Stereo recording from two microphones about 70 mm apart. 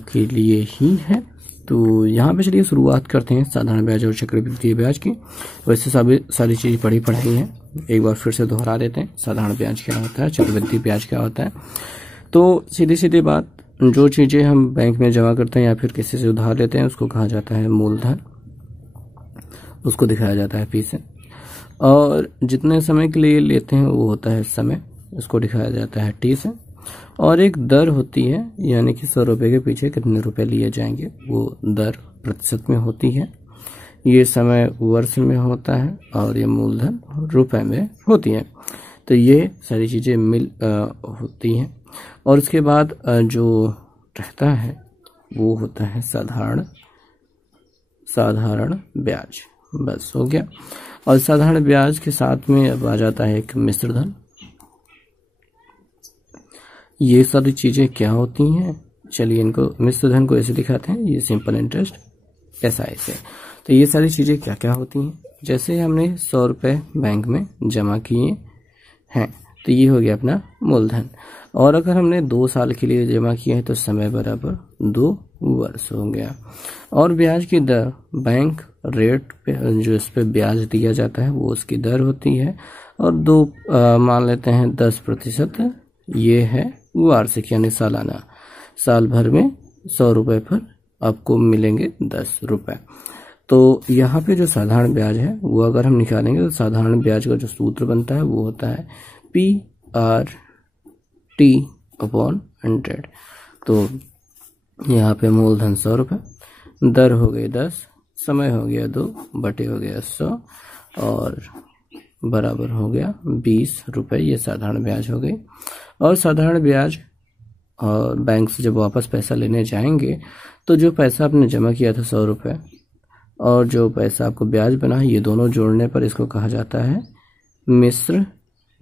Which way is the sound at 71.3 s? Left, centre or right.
Left.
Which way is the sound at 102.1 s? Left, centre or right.
Centre.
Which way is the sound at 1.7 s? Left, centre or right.
Left.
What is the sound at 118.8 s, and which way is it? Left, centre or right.
Speech, centre.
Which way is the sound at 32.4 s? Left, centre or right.
Left.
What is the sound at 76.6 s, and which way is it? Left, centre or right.
Speech, centre.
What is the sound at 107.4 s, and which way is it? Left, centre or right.
Speech, left.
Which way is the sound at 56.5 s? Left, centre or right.
Left.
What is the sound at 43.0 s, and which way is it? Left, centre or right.
Speech, centre.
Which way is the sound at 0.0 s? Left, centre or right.
Centre.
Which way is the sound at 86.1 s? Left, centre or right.
Left.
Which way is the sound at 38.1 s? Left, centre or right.
Centre.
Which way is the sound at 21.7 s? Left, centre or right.
Centre.